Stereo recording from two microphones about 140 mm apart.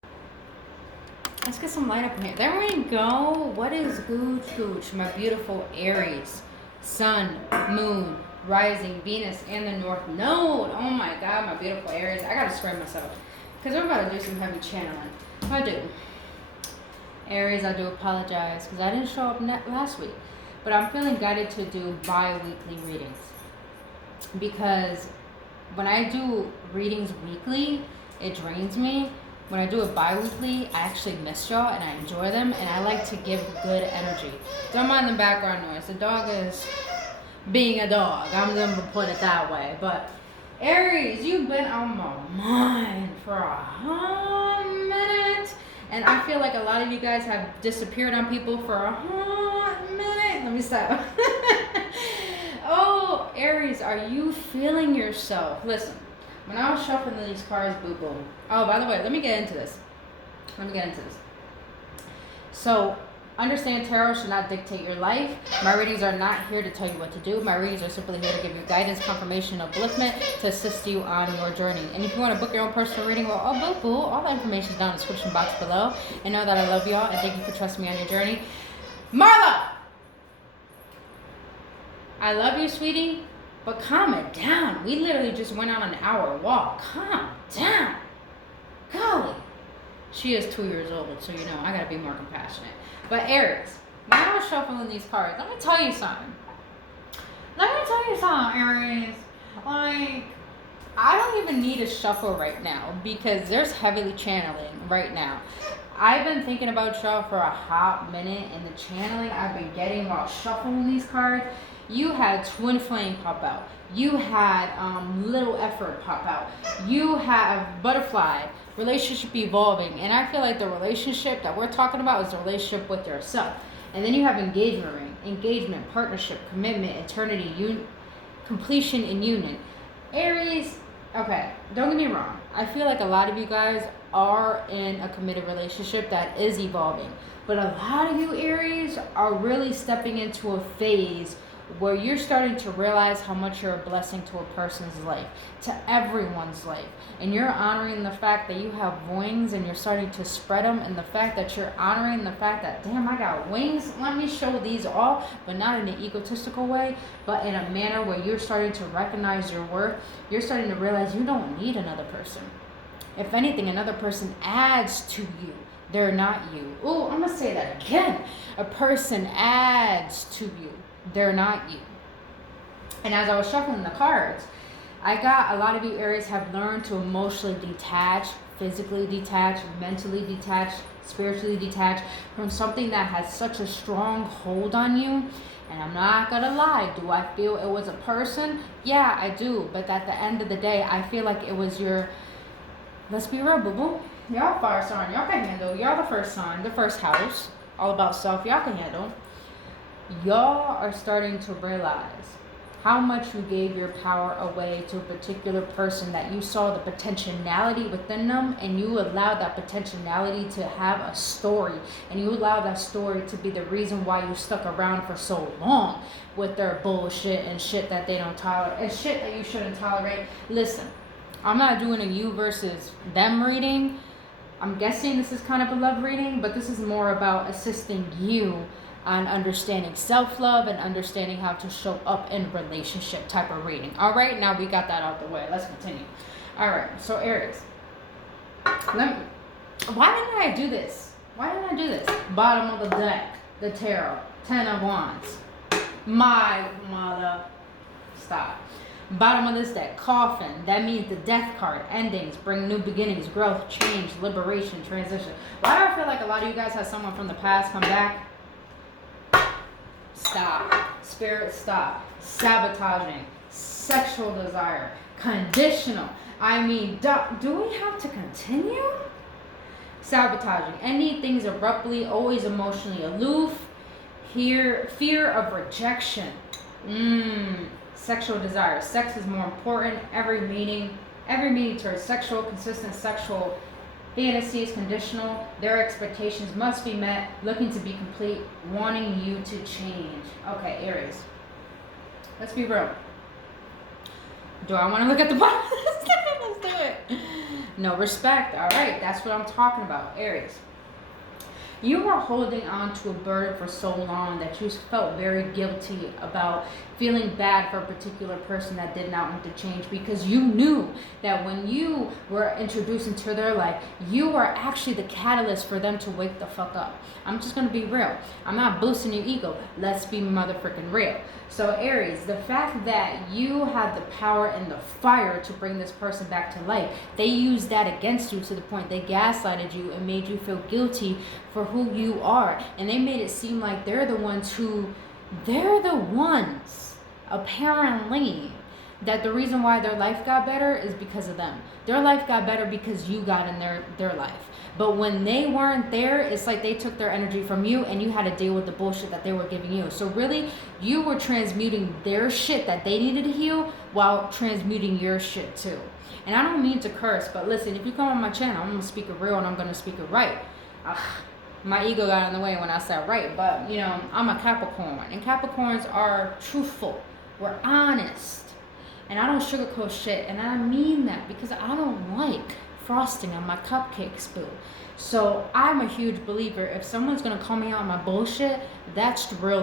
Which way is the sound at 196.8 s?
50° right (ahead or behind).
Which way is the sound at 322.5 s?
35° right (ahead or behind).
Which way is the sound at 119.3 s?
50° right (ahead or behind).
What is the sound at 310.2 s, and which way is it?
A woman's voice, 35° right (ahead or behind).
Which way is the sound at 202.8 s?
35° right (ahead or behind).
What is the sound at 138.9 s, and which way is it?
A woman's voice, 30° right (ahead or behind).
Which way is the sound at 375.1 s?
40° right (ahead or behind).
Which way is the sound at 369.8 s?
50° right (ahead or behind).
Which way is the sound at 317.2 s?
40° right (ahead or behind).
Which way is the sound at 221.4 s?
40° right (ahead or behind).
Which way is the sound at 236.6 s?
45° right (ahead or behind).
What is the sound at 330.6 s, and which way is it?
A woman's voice, 40° right (ahead or behind).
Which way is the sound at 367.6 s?
50° right (ahead or behind).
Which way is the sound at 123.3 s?
40° right (ahead or behind).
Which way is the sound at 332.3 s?
40° right (ahead or behind).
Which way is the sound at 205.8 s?
30° right (ahead or behind).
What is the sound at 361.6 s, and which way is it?
A woman's voice, 45° right (ahead or behind).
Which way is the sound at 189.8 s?
40° right (ahead or behind).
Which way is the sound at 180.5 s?
35° right (ahead or behind).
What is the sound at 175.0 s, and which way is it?
A woman's voice, 35° right (ahead or behind).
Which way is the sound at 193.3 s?
45° right (ahead or behind).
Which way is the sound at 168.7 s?
45° right (ahead or behind).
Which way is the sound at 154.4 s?
45° right (ahead or behind).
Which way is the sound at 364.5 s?
50° right (ahead or behind).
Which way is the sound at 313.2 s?
35° right (ahead or behind).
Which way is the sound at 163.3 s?
40° right (ahead or behind).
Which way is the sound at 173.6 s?
40° right (ahead or behind).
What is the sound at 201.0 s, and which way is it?
A woman's voice, 35° right (ahead or behind).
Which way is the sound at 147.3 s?
35° right (ahead or behind).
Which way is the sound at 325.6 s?
35° right (ahead or behind).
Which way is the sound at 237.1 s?
35° right (ahead or behind).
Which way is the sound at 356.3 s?
45° right (ahead or behind).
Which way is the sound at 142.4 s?
45° right (ahead or behind).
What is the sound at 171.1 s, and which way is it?
A woman's voice, 40° right (ahead or behind).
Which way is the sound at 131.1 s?
35° right (ahead or behind).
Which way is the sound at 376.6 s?
45° right (ahead or behind).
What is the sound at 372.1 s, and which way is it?
A woman's voice, 55° right (ahead or behind).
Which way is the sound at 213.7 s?
35° right (ahead or behind).